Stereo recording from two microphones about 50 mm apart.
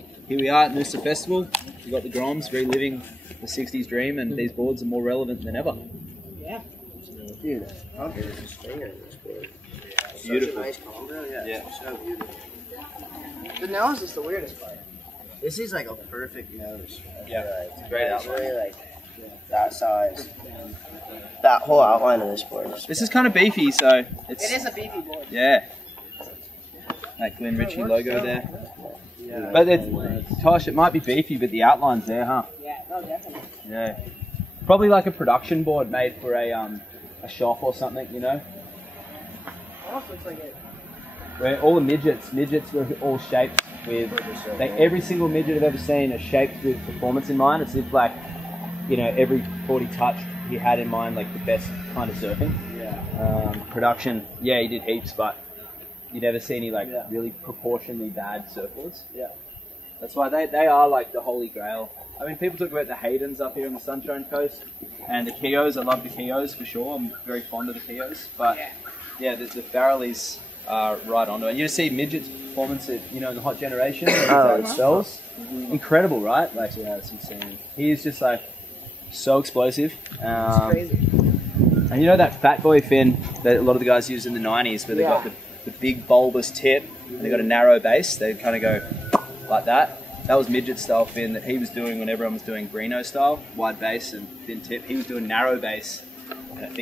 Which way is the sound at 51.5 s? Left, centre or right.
Centre.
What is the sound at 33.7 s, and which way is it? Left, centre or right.
Speech, centre.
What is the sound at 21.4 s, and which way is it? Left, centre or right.
A man's voice, centre.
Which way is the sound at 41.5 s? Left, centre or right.
Left.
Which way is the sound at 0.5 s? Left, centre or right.
Centre.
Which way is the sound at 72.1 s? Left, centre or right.
Right.